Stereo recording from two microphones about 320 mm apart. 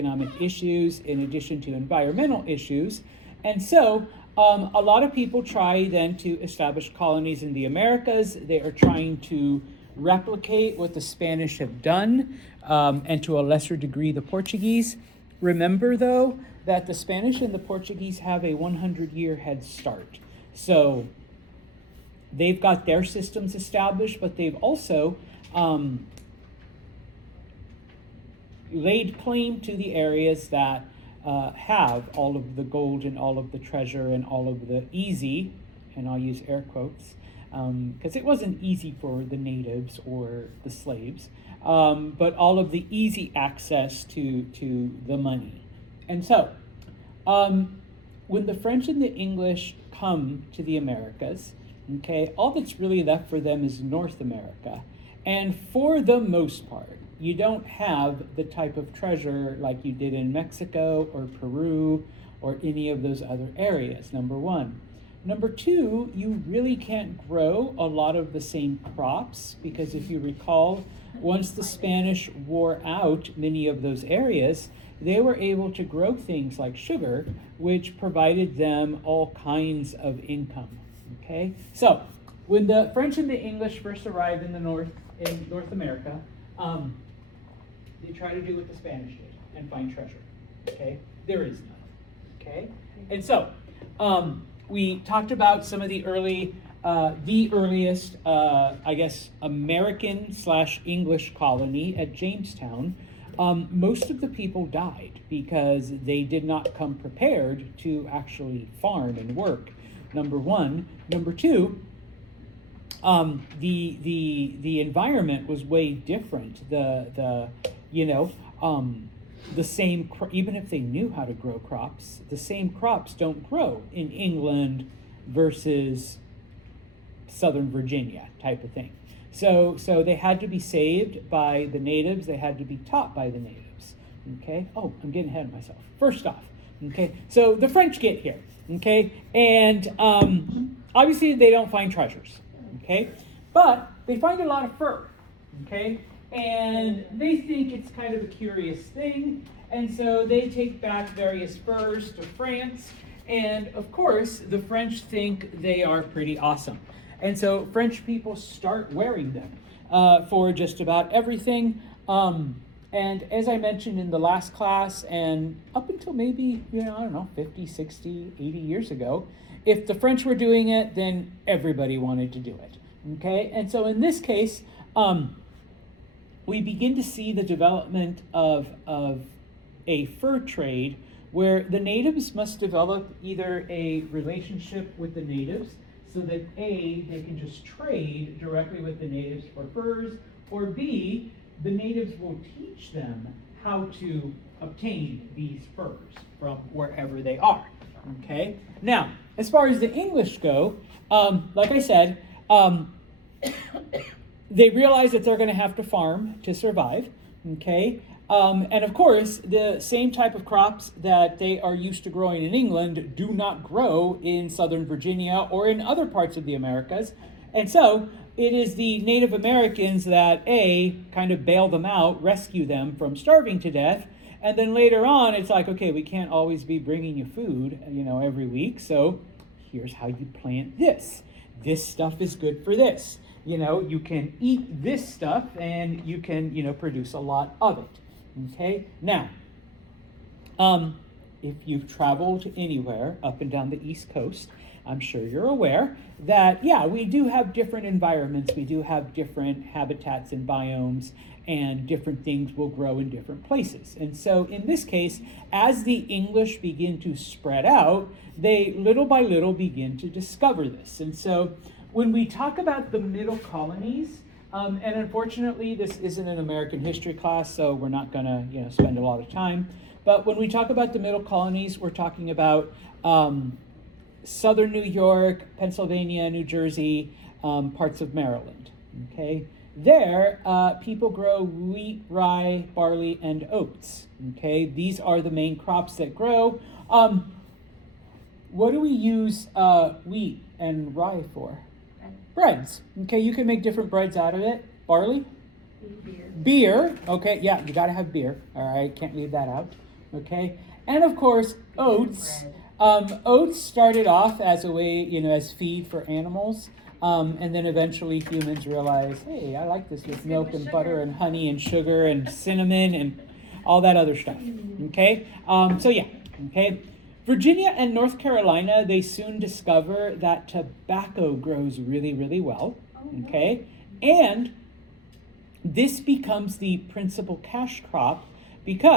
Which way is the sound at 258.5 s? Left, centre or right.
Centre.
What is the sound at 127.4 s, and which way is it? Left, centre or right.
A woman's voice, centre.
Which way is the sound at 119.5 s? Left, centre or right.
Centre.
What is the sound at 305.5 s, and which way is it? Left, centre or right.
Speech, centre.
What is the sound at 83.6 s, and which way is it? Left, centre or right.
A woman's voice, centre.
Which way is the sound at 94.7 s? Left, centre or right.
Centre.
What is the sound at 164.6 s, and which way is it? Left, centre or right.
Speech, centre.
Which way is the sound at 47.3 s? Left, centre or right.
Centre.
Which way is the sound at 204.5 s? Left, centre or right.
Centre.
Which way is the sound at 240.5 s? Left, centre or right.
Centre.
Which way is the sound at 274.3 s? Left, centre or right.
Centre.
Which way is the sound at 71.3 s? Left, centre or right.
Centre.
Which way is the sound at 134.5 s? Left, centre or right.
Centre.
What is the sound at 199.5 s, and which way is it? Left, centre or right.
A woman's voice, centre.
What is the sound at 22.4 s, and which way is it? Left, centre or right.
Speech, centre.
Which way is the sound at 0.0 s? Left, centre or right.
Centre.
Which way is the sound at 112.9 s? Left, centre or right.
Centre.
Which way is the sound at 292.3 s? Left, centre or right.
Centre.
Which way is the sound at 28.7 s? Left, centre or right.
Centre.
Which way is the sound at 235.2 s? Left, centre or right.
Centre.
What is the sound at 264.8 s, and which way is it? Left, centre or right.
Speech, centre.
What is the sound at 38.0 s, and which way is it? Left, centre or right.
Speech, centre.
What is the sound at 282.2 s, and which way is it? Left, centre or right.
Speech, centre.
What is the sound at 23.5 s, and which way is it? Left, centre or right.
Speech, centre.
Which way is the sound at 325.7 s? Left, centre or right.
Centre.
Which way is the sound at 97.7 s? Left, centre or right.
Centre.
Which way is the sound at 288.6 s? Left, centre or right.
Centre.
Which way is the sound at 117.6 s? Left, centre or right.
Centre.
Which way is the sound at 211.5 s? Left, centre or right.
Centre.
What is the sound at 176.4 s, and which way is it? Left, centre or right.
A woman's voice, centre.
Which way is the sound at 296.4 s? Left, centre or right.
Centre.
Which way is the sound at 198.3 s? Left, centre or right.
Centre.